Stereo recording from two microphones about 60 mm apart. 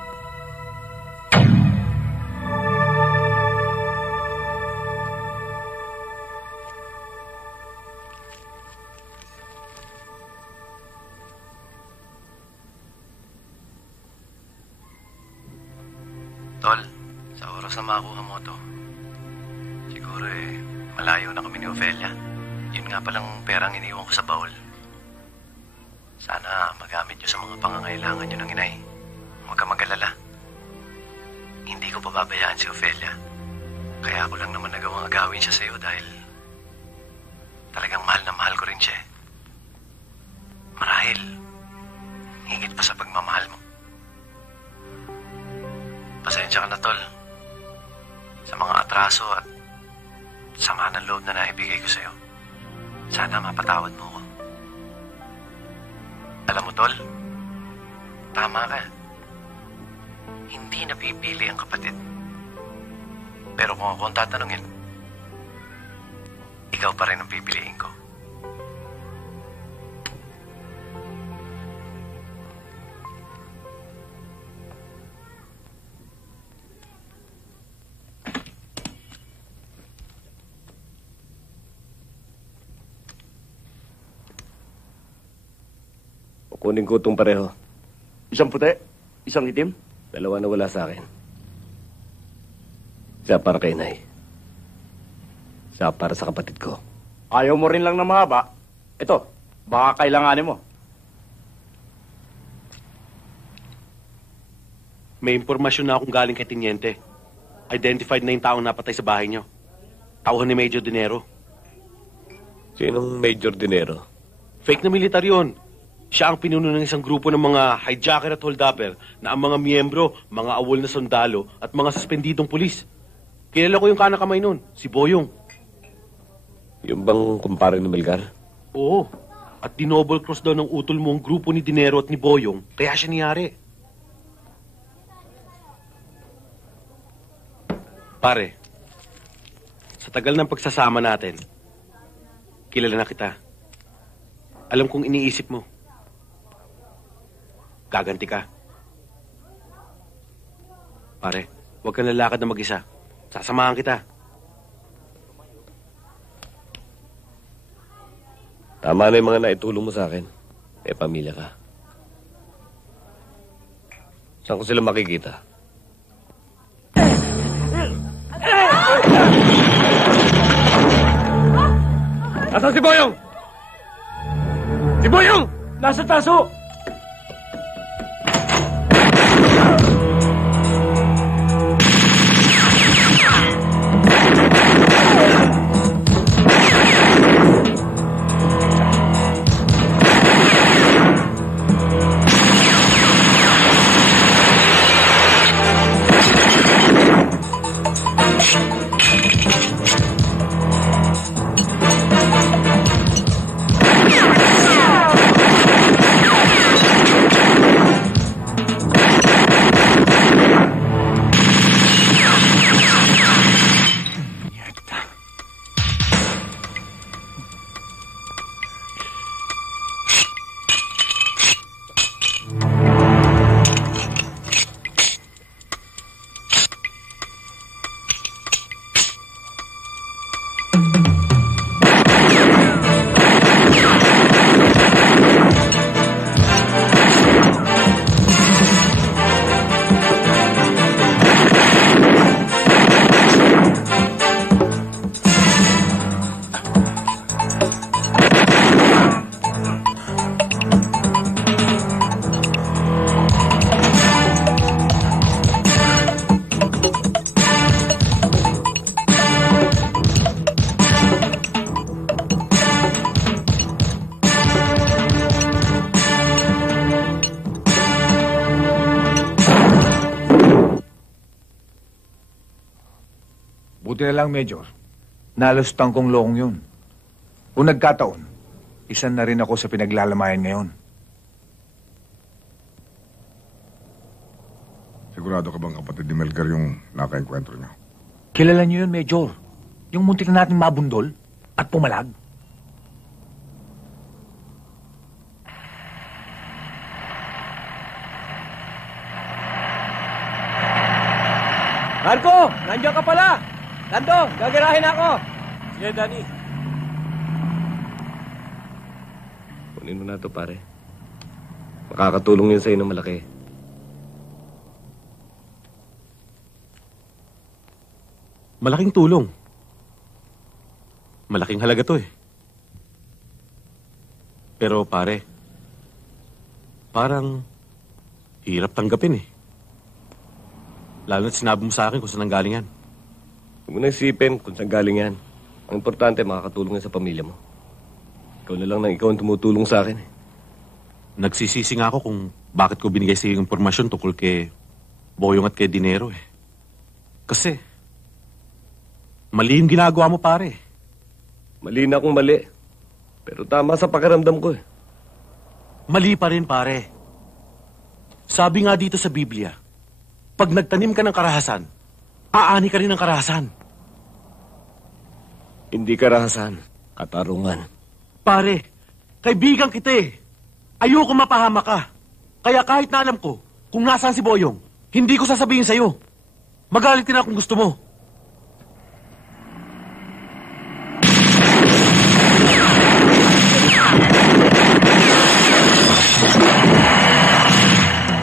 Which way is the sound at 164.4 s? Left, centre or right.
Left.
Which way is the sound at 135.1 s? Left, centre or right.
Left.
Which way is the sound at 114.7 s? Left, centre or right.
Left.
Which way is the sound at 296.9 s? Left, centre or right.
Left.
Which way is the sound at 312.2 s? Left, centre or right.
Left.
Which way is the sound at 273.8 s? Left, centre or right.
Left.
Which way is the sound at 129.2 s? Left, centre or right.
Left.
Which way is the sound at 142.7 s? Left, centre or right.
Left.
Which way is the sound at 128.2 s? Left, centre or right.
Left.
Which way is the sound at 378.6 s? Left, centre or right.
Left.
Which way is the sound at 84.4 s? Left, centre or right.
Left.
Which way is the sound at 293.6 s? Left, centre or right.
Left.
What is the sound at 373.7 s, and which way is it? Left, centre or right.
A man's voice, left.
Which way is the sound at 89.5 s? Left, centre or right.
Left.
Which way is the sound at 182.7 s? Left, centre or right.
Left.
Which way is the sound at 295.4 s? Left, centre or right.
Left.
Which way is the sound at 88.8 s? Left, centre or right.
Left.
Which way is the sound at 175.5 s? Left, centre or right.
Left.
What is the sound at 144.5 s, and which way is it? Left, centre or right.
Speech, left.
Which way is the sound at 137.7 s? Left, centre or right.
Left.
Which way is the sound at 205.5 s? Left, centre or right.
Left.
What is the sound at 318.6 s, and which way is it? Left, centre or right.
Speech, left.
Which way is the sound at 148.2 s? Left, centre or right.
Left.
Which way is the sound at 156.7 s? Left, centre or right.
Left.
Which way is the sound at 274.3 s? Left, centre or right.
Left.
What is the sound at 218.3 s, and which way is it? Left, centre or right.
Music, left.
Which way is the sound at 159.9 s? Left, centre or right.
Left.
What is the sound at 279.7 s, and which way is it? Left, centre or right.
Speech, left.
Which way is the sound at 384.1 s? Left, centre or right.
Left.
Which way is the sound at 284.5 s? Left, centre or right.
Left.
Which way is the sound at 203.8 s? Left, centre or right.
Left.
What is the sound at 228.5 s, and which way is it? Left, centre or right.
Music, left.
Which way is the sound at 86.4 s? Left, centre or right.
Left.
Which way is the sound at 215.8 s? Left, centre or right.
Left.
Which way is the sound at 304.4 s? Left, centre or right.
Left.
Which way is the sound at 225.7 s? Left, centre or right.
Left.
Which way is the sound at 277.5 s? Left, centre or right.
Left.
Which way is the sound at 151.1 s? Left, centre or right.
Left.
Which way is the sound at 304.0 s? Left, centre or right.
Left.